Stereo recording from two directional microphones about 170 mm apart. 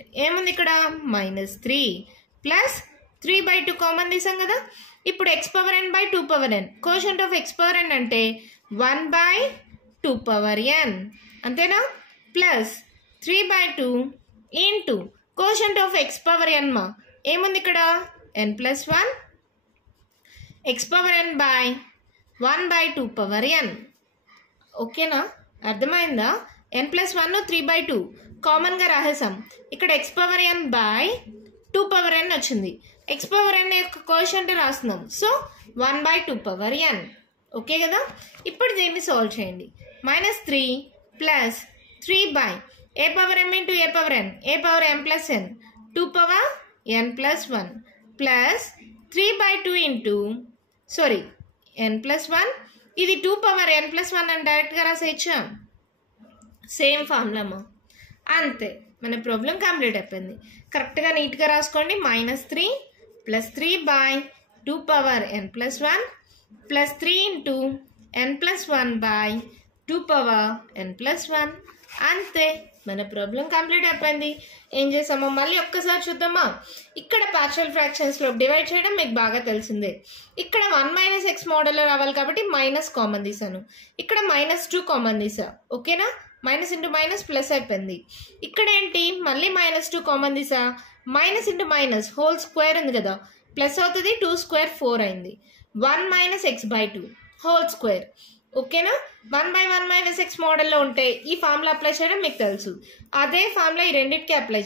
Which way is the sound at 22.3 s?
45° left (ahead or behind).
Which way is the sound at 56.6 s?
45° left (ahead or behind).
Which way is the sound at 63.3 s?
50° left (ahead or behind).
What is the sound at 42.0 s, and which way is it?
A woman's voice, 45° left (ahead or behind).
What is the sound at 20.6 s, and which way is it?
A woman's voice, 45° left (ahead or behind).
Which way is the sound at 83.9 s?
35° left (ahead or behind).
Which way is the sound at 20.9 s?
45° left (ahead or behind).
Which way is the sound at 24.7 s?
30° left (ahead or behind).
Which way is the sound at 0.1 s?
45° left (ahead or behind).